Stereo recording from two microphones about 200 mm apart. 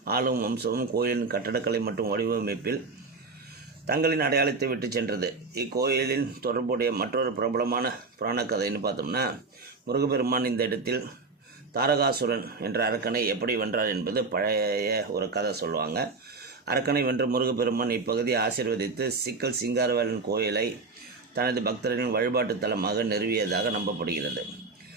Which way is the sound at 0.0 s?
50° right (ahead or behind).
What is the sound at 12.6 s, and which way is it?
A man's voice, 50° right (ahead or behind).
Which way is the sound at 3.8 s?
50° right (ahead or behind).